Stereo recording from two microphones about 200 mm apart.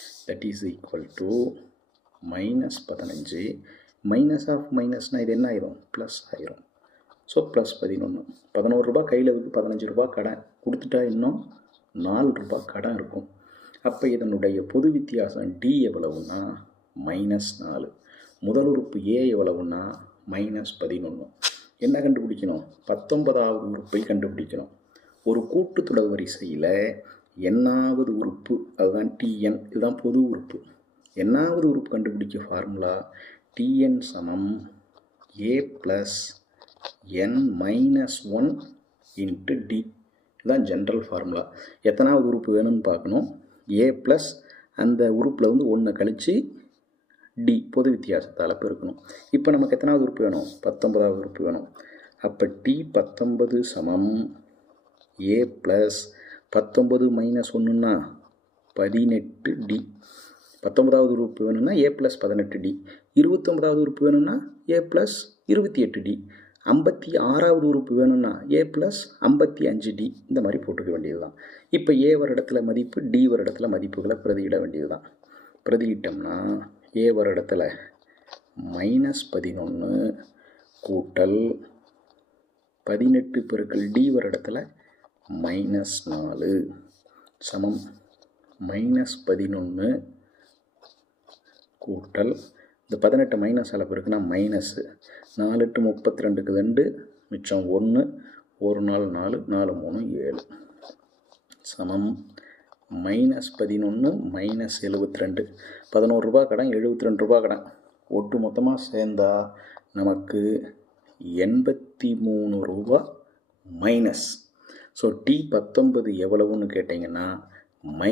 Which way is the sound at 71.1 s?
45° right (ahead or behind).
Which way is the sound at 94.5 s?
55° right (ahead or behind).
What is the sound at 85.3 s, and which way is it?
Speech, 60° right (ahead or behind).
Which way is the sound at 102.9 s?
65° right (ahead or behind).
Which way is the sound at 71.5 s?
65° right (ahead or behind).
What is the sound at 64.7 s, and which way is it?
Speech, 65° right (ahead or behind).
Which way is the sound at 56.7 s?
55° right (ahead or behind).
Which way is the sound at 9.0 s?
45° right (ahead or behind).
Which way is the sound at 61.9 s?
45° right (ahead or behind).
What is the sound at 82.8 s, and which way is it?
Speech, 60° right (ahead or behind).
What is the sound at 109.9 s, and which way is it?
Speech, 60° right (ahead or behind).